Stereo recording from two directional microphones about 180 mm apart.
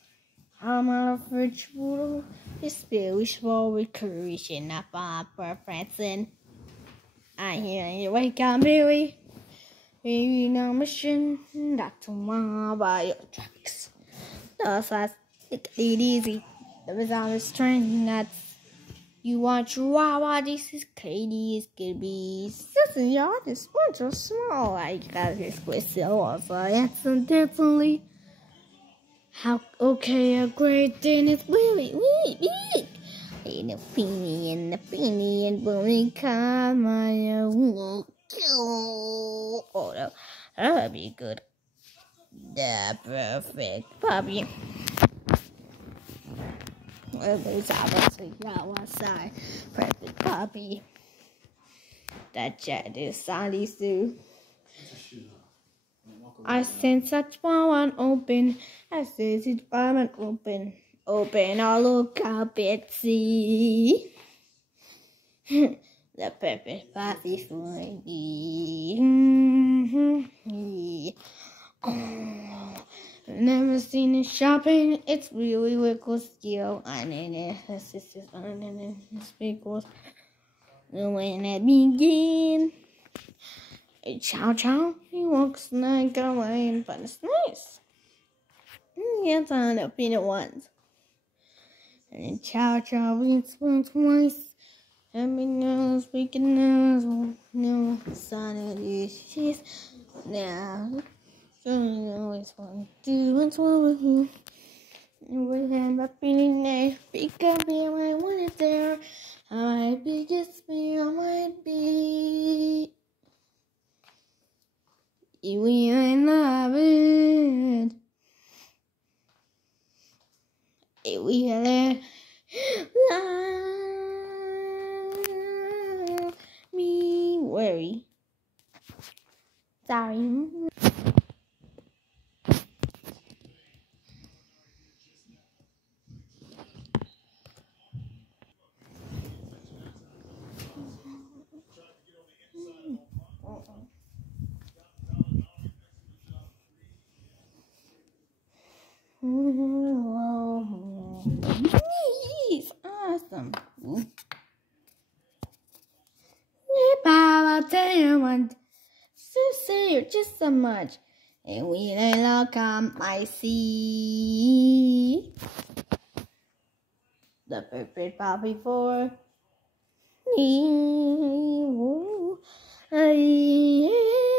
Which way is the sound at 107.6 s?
20° right (ahead or behind).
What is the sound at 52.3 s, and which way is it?
Speech, centre (ahead or behind).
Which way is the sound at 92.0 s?
10° right (ahead or behind).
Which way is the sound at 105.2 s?
35° right (ahead or behind).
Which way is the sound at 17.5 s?
10° right (ahead or behind).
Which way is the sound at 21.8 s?
Centre (ahead or behind).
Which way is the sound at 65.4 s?
10° right (ahead or behind).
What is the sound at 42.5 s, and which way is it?
Speech, 25° right (ahead or behind).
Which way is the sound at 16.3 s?
15° left (ahead or behind).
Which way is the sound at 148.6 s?
Centre (ahead or behind).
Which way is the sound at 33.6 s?
10° right (ahead or behind).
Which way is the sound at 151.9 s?
25° right (ahead or behind).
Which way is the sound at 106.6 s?
50° right (ahead or behind).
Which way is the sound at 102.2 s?
10° right (ahead or behind).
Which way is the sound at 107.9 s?
45° right (ahead or behind).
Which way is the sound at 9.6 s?
10° left (ahead or behind).